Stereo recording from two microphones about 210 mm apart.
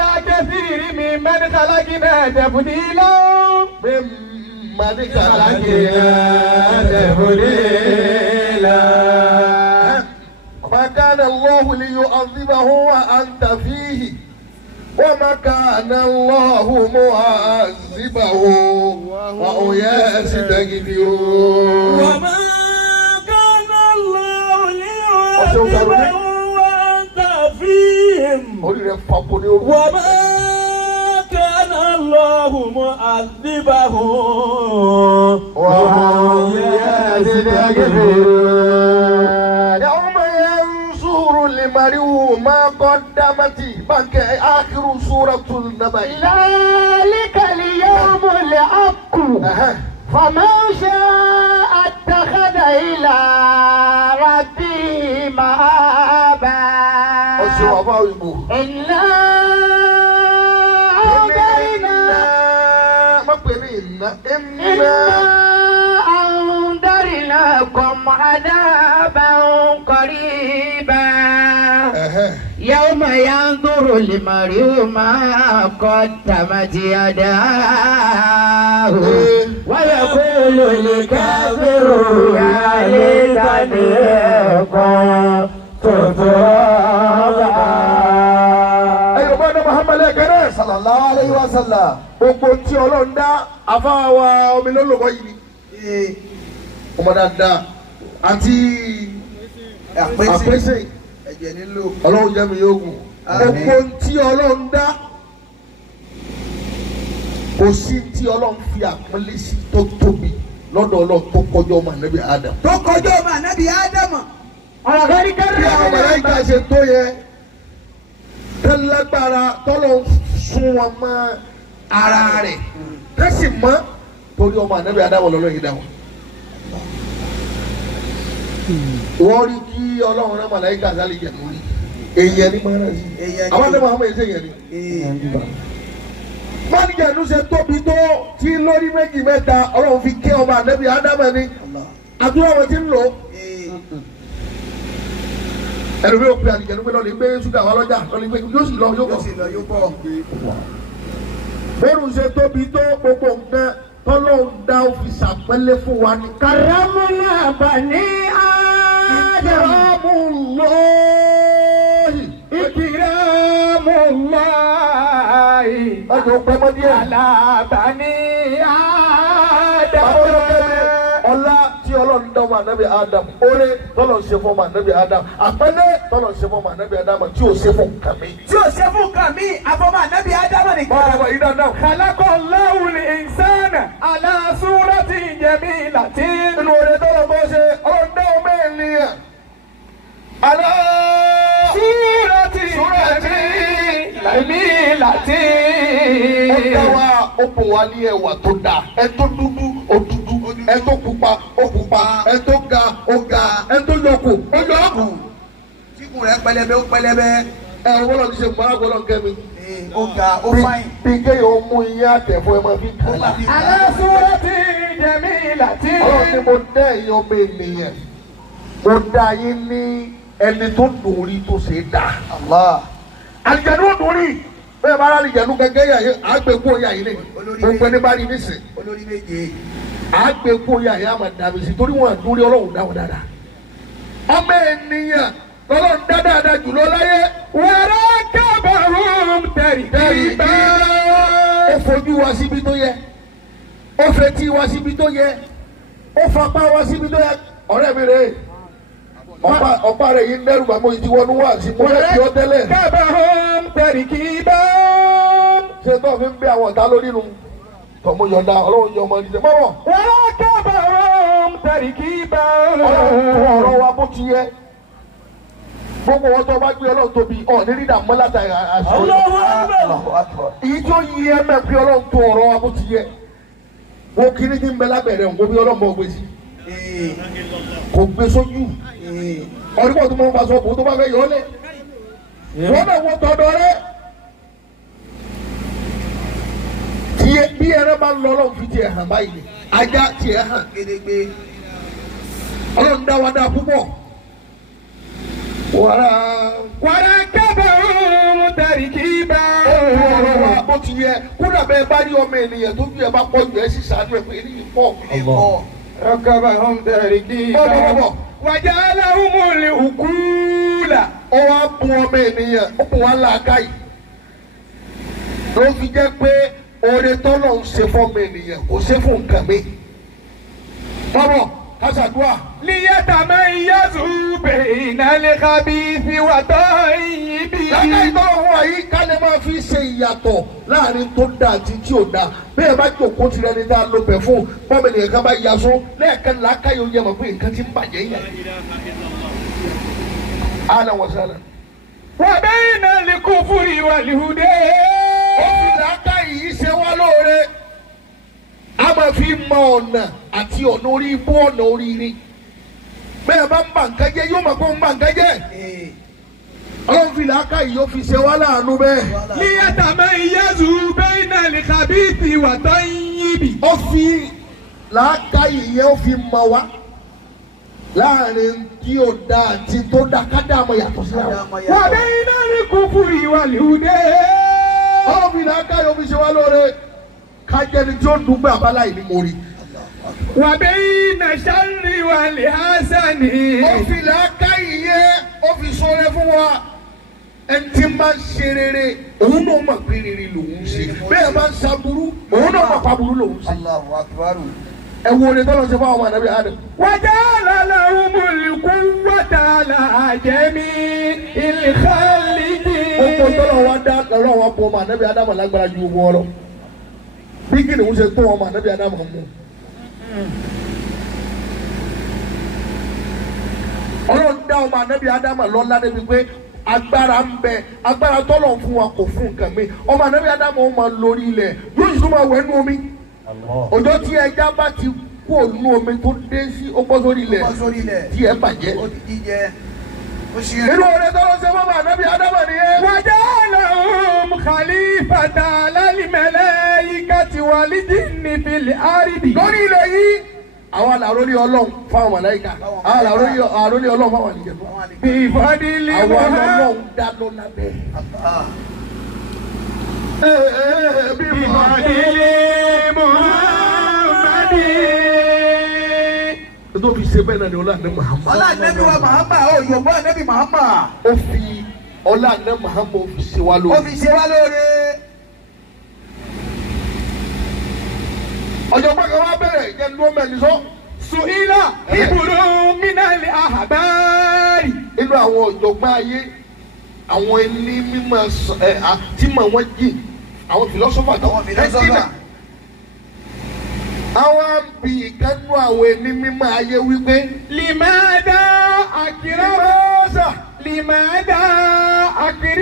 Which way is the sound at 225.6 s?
55° right (ahead or behind).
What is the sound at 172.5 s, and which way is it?
A man's voice, 40° right (ahead or behind).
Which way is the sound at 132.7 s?
35° right (ahead or behind).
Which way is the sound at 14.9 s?
55° right (ahead or behind).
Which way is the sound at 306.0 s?
55° right (ahead or behind).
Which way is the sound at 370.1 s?
25° left (ahead or behind).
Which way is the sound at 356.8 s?
50° right (ahead or behind).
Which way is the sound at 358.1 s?
45° right (ahead or behind).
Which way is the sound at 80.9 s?
25° right (ahead or behind).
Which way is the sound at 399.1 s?
50° right (ahead or behind).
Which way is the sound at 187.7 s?
55° right (ahead or behind).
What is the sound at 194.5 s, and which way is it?
Music, 50° right (ahead or behind).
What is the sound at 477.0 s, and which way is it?
A man's voice, 60° right (ahead or behind).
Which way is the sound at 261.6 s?
40° right (ahead or behind).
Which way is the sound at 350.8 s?
35° right (ahead or behind).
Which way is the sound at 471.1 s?
55° right (ahead or behind).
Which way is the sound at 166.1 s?
55° right (ahead or behind).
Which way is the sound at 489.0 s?
45° right (ahead or behind).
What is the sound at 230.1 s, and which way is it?
A man's voice, 55° right (ahead or behind).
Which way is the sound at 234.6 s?
50° right (ahead or behind).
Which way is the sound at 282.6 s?
45° right (ahead or behind).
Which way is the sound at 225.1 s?
15° right (ahead or behind).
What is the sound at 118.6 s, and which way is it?
A man's voice, 50° right (ahead or behind).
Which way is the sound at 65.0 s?
20° right (ahead or behind).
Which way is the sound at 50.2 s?
40° right (ahead or behind).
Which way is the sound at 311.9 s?
55° right (ahead or behind).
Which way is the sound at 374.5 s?
30° left (ahead or behind).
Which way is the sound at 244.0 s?
50° right (ahead or behind).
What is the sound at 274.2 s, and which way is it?
Speech, 40° right (ahead or behind).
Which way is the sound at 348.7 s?
50° right (ahead or behind).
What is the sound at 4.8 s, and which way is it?
Chant, 60° right (ahead or behind).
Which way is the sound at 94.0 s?
45° right (ahead or behind).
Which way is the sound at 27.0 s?
30° right (ahead or behind).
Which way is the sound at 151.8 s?
45° right (ahead or behind).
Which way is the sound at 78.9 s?
45° right (ahead or behind).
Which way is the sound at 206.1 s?
55° right (ahead or behind).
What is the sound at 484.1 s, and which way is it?
A man's voice, 60° right (ahead or behind).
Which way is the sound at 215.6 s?
25° left (ahead or behind).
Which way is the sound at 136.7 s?
55° right (ahead or behind).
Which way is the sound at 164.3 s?
55° right (ahead or behind).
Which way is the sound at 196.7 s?
55° right (ahead or behind).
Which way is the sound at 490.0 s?
35° right (ahead or behind).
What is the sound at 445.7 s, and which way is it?
A man's voice, 50° right (ahead or behind).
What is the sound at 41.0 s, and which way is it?
Speech, 35° right (ahead or behind).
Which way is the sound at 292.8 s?
55° right (ahead or behind).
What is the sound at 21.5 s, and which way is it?
Singing, 55° right (ahead or behind).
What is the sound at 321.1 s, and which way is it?
A man's voice, 50° right (ahead or behind).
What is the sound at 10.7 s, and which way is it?
A man's voice, 55° right (ahead or behind).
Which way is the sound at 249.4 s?
40° right (ahead or behind).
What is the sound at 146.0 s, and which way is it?
Speech, 50° right (ahead or behind).